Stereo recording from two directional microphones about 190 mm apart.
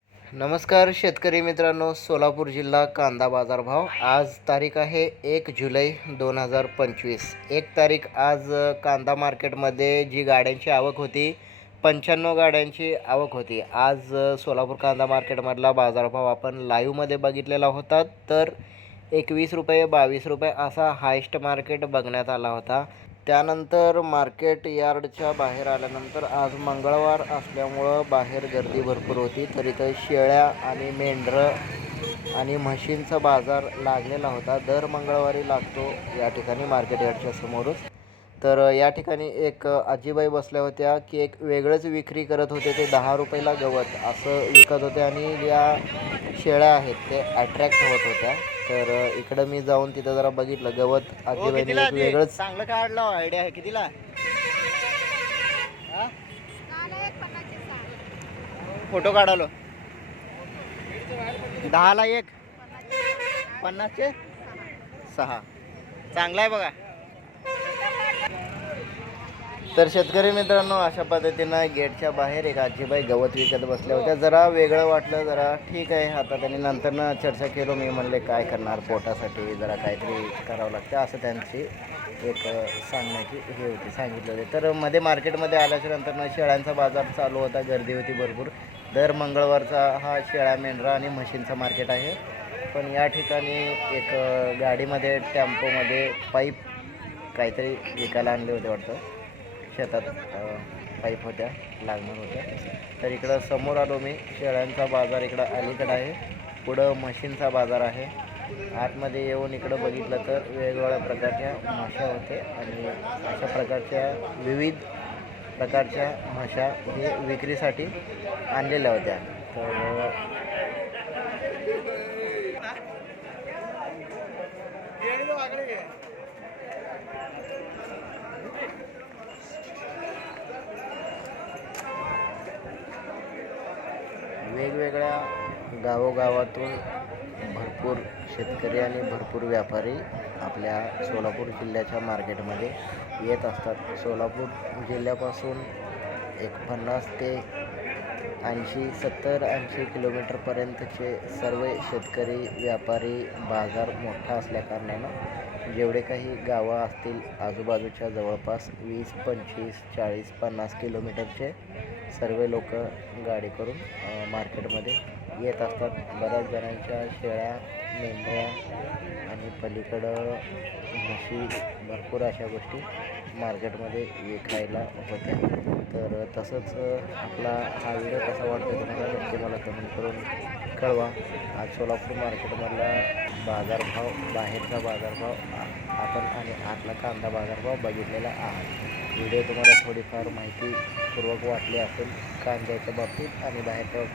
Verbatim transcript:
नमस्कार शेतकरी मित्रांनो, सोलापूर जिल्हा कांदा बाजार भाव आज तारीख आहे एक जुलै दोन हजार पंचवीस. एक तारीख आज कांदा मार्केटमध्ये जी गाड्यांची आवक होती पंच्याण्णव गाड्यांची आवक होती. आज सोलापूर कांदा मार्केटमधला बाजारभाव आपण लाईव्हमध्ये बघितलेला होता. तर एकवीस रुपये बावीस रुपये असा हायस्ट मार्केट बघण्यात आला होता. त्यानंतर मार्केट यार्डच्या बाहेर आल्यानंतर आज मंगळवार असल्यामुळं बाहेर गर्दी भरपूर होती. तर इथं शेळ्या आणि मेंढरं आणि म्हशींचा बाजार लागलेला होता. दर मंगळवारी लागतो या ठिकाणी मार्केट यार्डच्या समोरच. तर या ठिकाणी एक आजीबाई बसल्या होत्या की एक वेगळंच विक्री करत होते. ते दहा रुपयाला गवत असं विकत होते आणि ज्या शेळ्या आहेत ते अट्रॅक्ट होत होत्या. तर इकडं मी जाऊन तिथं जरा बघितलं गवत आजीबाईने एक वेगळंच चांगलं काढलं. आयडिया आहे कितीला? फोटो काढालो दहाला एक पन्नासचे सहा. चांगला आहे बघा. तर शेतकरी मित्रांनो, अशा पद्धतीनं गेटच्या बाहेर एक आजीबाई गवत विकत बसल्या होत्या. जरा वेगळं वाटलं, जरा ठीक आहे. आता त्यांनी नंतरनं चर्चा केलो. मी म्हणले काय करणार, पोटासाठी जरा काहीतरी करावं लागतं असं त्यांची एक सांगण्याची हे होती, सांगितलं होते. तर मध्ये मार्केटमध्ये आल्याच्या नंतरनं शेळ्यांचा बाजार चालू होता, गर्दी होती भरपूर. दर मंगळवारचा हा शेळ्या मेंढरा आणि म्हशींचा मार्केट आहे. पण या ठिकाणी एक गाडीमध्ये टेम्पोमध्ये पाईप काहीतरी विकायला आणले होते वाटतं. शेतात पाईप होत्या, लागणार होत्या. तर इकडं समोर आलो मी. शेळ्यांचा बाजार इकडं अलीकडं आहे, पुढं म्हशींचा बाजार आहे. आतमध्ये येऊन इकडं बघितलं तर वेगवेगळ्या प्रकारच्या म्हशा होते आणि अशा प्रकारच्या विविध प्रकारच्या म्हशा हे विक्रीसाठी आणलेल्या होत्या. तर वेगवेगळ्या गावोगावातून भरपूर शेतकरी आणि भरपूर व्यापारी आपल्या सोलापूर जिल्ह्याच्या मार्केटमध्ये येत असतात. सोलापूर जिल्ह्यापासून एक पन्नास ते ऐंशी सत्तर ऐंशी किलोमीटरपर्यंतचे सर्व शेतकरी व्यापारी बाजार मोठा असल्याकारणानं जेवढे काही गावं असतील आजूबाजूच्या जवळपास वीस पंचवीस चाळीस पन्नास किलोमीटरचे सर्व लोक गाडी करून मार्केटमध्ये येत असतात. बऱ्याच जणांच्या शेळ्या मेंढ्या आणि पलीकडं म्हशी भरपूर अशा गोष्टी मार्केटमध्ये विकायला होत्या. तर तसंच आपला हा व्हिडिओ कसा वाटतो तुम्हाला नक्की मला कमेंट करून कळवा. आज सोलापूर मार्केटमधला बाजारभाव, बाहेरचा बाजारभाव आपण आणि आतला कांदा बाजारभाव बघितलेला आहे. व्हिडिओ तुम्हाला थोडीफार माहितीपूर्वक वाटली असेल कांद्याच्या बाबतीत आणि बाहेरच्या बाबतीत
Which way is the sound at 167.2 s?
10° left (ahead or behind).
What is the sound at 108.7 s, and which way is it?
A man's voice, 10° left (ahead or behind).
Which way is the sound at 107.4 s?
10° left (ahead or behind).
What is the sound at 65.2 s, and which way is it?
Speech, 50° left (ahead or behind).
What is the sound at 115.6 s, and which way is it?
A man's voice, 15° left (ahead or behind).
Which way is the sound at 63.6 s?
70° left (ahead or behind).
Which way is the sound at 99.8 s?
10° left (ahead or behind).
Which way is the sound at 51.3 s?
5° left (ahead or behind).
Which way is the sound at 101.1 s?
10° left (ahead or behind).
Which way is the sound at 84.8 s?
15° left (ahead or behind).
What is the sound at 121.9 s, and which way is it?
Music, 25° left (ahead or behind).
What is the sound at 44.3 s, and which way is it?
Speech, 20° left (ahead or behind).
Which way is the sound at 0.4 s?
20° left (ahead or behind).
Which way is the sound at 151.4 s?
15° left (ahead or behind).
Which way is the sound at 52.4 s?
10° left (ahead or behind).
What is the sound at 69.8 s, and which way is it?
Speech, 20° left (ahead or behind).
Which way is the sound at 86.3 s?
10° left (ahead or behind).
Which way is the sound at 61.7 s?
55° left (ahead or behind).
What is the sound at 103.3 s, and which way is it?
A man's voice, 10° left (ahead or behind).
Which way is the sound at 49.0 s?
25° left (ahead or behind).